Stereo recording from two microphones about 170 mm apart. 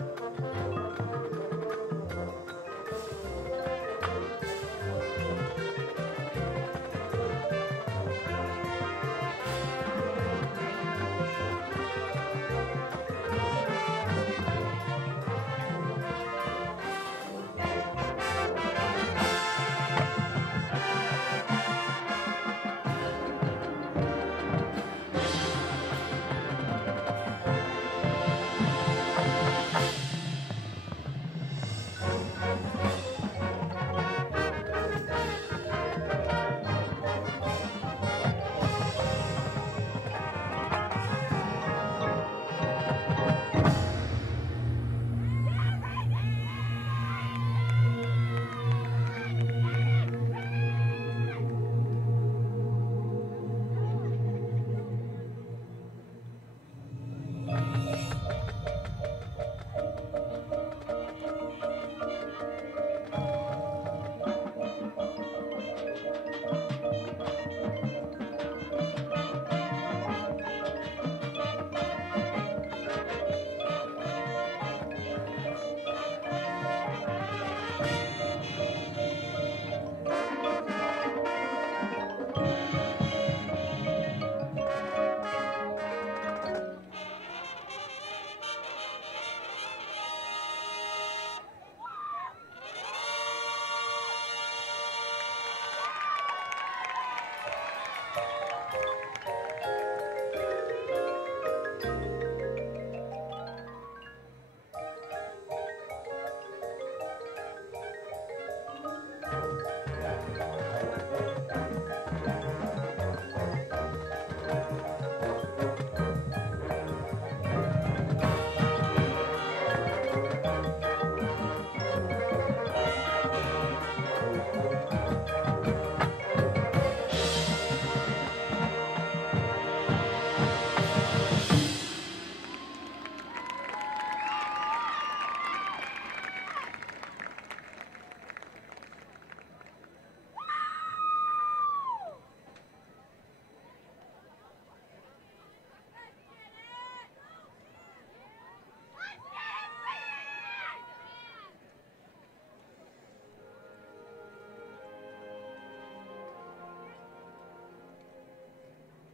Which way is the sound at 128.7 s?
35° left (ahead or behind).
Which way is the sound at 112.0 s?
Centre (ahead or behind).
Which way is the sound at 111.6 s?
20° right (ahead or behind).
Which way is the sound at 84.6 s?
5° right (ahead or behind).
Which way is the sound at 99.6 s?
10° right (ahead or behind).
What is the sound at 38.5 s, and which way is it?
Music, 20° right (ahead or behind).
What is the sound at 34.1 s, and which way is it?
Music, 5° left (ahead or behind).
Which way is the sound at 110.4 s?
Centre (ahead or behind).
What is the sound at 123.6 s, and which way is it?
Music, 35° left (ahead or behind).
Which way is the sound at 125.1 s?
5° right (ahead or behind).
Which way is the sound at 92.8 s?
35° left (ahead or behind).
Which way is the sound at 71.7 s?
Centre (ahead or behind).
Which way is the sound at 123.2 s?
15° left (ahead or behind).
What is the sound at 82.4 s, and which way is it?
Music, 35° left (ahead or behind).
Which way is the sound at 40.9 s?
15° left (ahead or behind).